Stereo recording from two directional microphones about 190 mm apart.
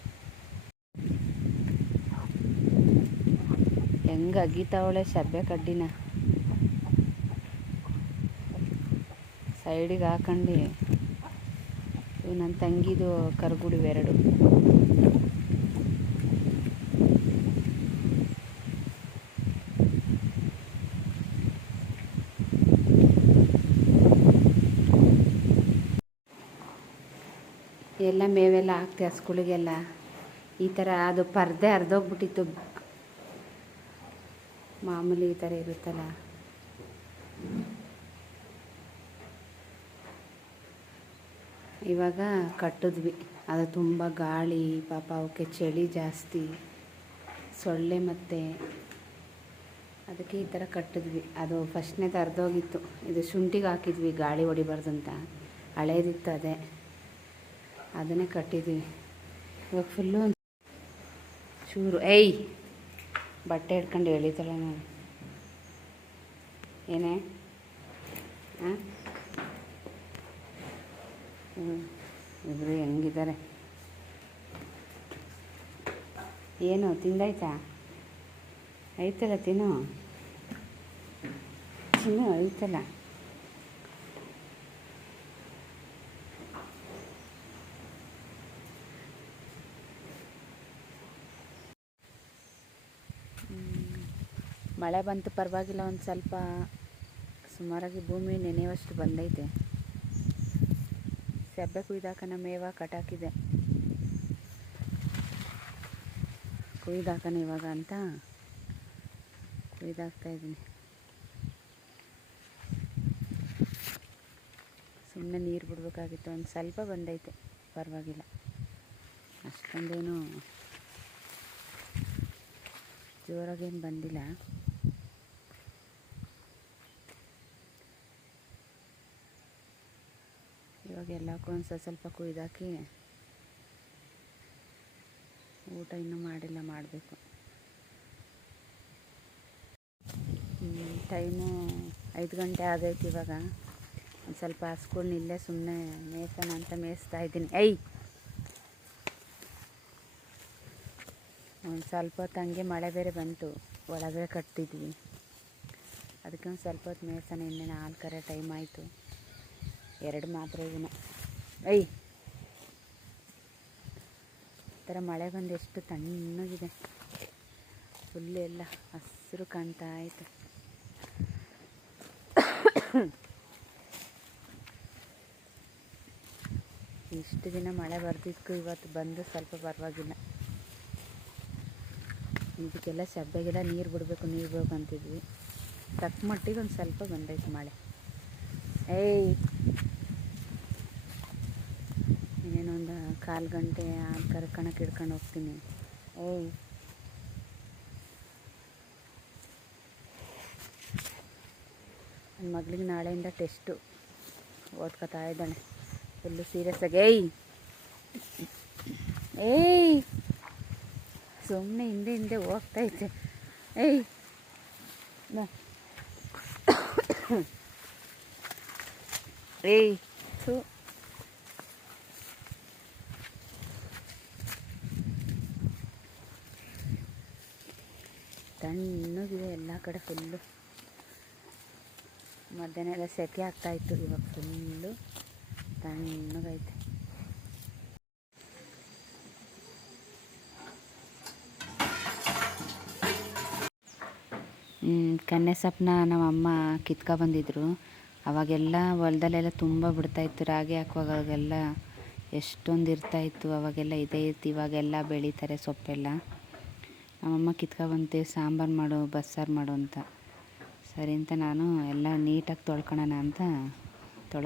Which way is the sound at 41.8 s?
Centre (ahead or behind).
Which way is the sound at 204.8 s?
5° right (ahead or behind).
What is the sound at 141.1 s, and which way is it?
Speech, 10° right (ahead or behind).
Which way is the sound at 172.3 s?
5° right (ahead or behind).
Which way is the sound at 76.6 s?
10° right (ahead or behind).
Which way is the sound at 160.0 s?
Centre (ahead or behind).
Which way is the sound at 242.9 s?
10° right (ahead or behind).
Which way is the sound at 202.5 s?
10° right (ahead or behind).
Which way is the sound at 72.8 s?
5° right (ahead or behind).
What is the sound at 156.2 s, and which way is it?
Speech, 5° right (ahead or behind).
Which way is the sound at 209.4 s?
15° right (ahead or behind).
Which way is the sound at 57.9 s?
5° right (ahead or behind).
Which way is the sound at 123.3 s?
10° right (ahead or behind).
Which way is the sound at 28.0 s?
Centre (ahead or behind).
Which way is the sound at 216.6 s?
15° right (ahead or behind).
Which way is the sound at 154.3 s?
10° right (ahead or behind).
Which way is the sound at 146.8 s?
5° right (ahead or behind).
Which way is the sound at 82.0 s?
20° right (ahead or behind).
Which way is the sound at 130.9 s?
Centre (ahead or behind).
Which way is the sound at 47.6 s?
Centre (ahead or behind).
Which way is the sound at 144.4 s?
5° left (ahead or behind).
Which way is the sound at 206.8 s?
10° right (ahead or behind).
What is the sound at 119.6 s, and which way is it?
Speech, 15° left (ahead or behind).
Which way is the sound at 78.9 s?
10° right (ahead or behind).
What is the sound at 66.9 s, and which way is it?
Speech, 5° left (ahead or behind).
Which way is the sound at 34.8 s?
5° right (ahead or behind).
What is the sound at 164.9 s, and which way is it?
Speech, 10° right (ahead or behind).